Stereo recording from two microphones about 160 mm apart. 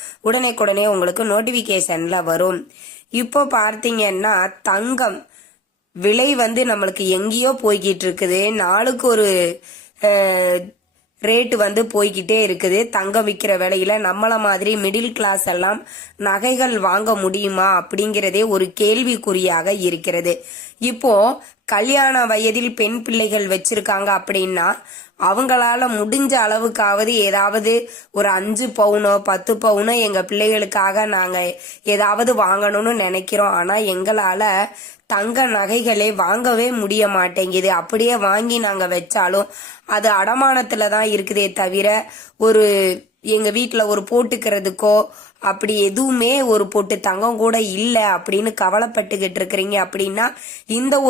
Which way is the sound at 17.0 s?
15° left (ahead or behind).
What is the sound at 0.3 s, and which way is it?
Speech, 25° left (ahead or behind).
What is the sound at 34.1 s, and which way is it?
A woman's voice, 25° left (ahead or behind).